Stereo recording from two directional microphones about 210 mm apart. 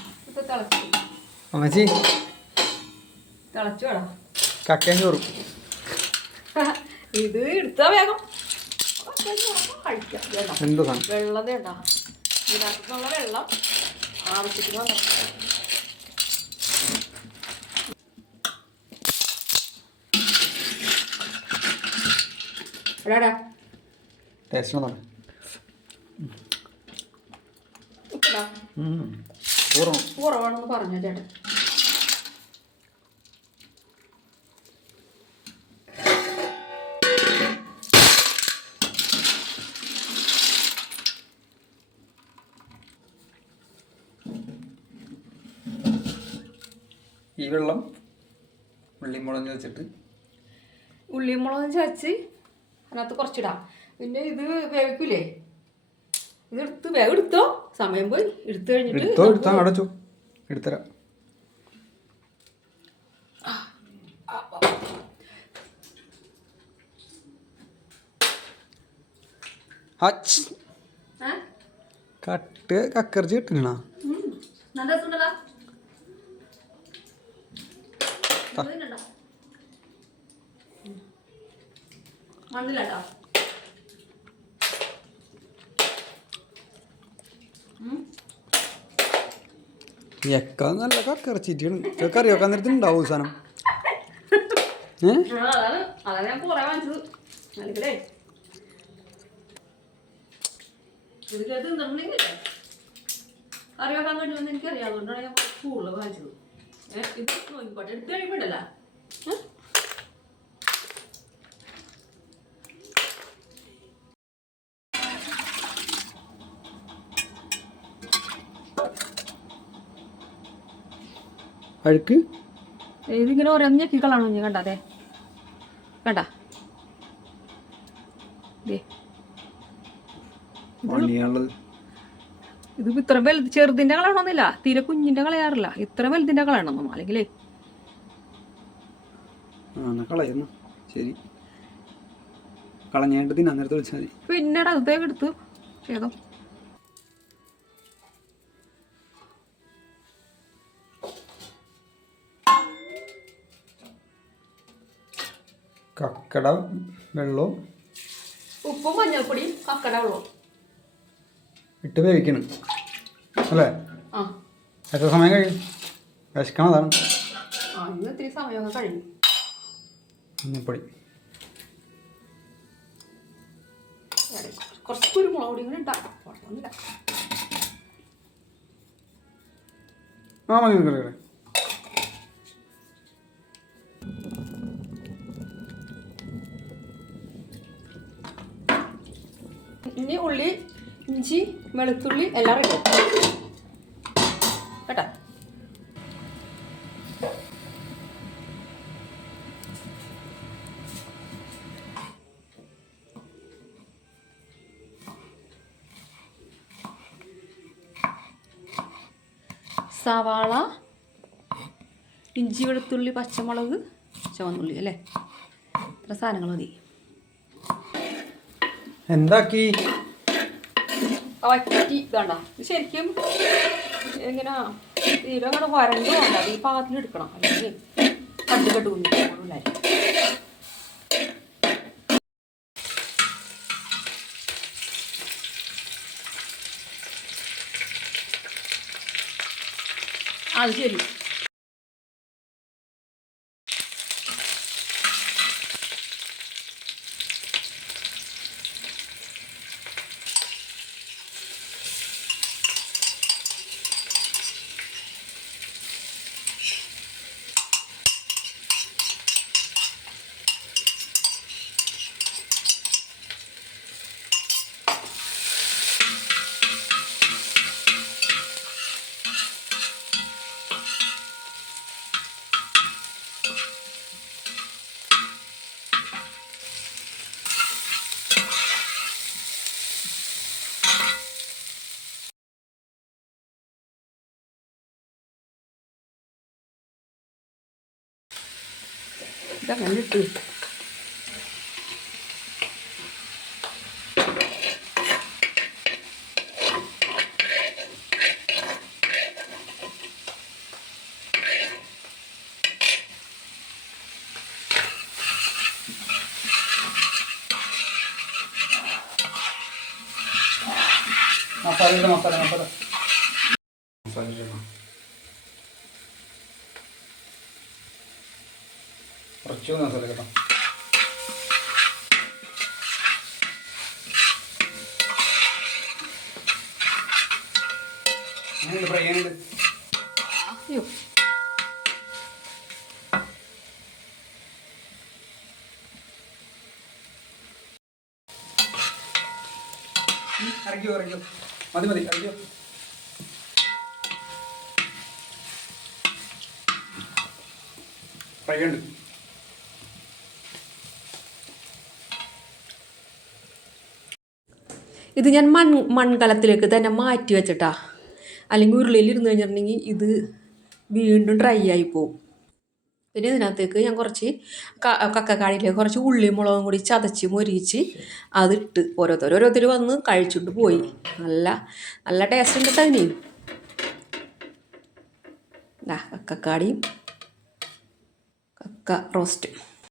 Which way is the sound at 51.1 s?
5° right (ahead or behind).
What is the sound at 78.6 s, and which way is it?
Speech, centre (ahead or behind).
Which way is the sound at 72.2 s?
5° right (ahead or behind).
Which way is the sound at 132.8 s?
Centre (ahead or behind).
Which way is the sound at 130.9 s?
20° left (ahead or behind).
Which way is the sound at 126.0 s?
5° right (ahead or behind).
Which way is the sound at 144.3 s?
10° right (ahead or behind).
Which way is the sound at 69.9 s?
5° right (ahead or behind).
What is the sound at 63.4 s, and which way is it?
Dog, 20° right (ahead or behind).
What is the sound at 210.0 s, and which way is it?
A woman's voice, 5° left (ahead or behind).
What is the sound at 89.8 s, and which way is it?
Speech, 15° left (ahead or behind).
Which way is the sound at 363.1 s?
Centre (ahead or behind).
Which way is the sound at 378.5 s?
5° right (ahead or behind).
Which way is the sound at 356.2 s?
5° right (ahead or behind).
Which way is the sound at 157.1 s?
5° left (ahead or behind).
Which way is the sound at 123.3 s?
20° right (ahead or behind).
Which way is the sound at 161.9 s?
5° left (ahead or behind).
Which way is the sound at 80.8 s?
5° right (ahead or behind).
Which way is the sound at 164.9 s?
Centre (ahead or behind).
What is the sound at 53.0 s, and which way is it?
A woman's voice, 25° right (ahead or behind).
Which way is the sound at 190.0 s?
10° right (ahead or behind).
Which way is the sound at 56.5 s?
15° right (ahead or behind).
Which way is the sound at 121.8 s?
20° left (ahead or behind).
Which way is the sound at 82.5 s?
Centre (ahead or behind).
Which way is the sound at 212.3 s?
5° left (ahead or behind).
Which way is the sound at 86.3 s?
5° left (ahead or behind).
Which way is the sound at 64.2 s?
20° right (ahead or behind).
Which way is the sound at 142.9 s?
20° left (ahead or behind).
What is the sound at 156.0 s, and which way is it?
Music, 10° left (ahead or behind).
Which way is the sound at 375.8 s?
10° right (ahead or behind).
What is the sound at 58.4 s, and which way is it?
Speech, 30° right (ahead or behind).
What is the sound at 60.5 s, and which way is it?
A man's voice, 5° left (ahead or behind).